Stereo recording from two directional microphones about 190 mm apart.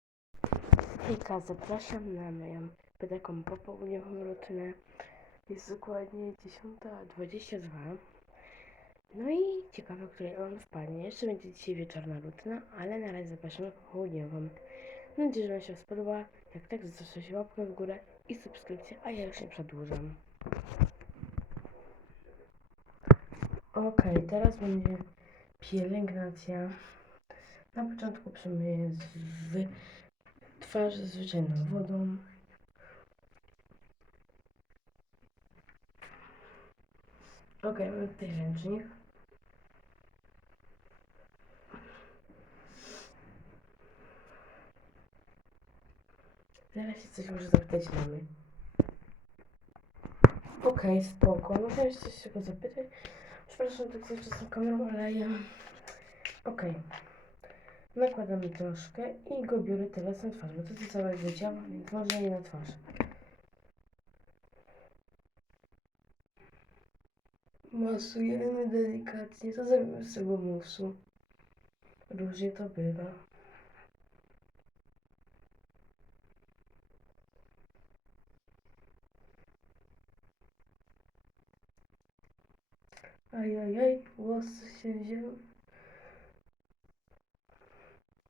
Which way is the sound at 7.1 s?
15° right (ahead or behind).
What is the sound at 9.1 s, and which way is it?
Speech, 10° right (ahead or behind).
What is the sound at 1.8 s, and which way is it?
Speech, 15° right (ahead or behind).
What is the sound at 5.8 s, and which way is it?
Speech, centre (ahead or behind).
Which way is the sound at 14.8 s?
15° right (ahead or behind).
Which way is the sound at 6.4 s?
20° left (ahead or behind).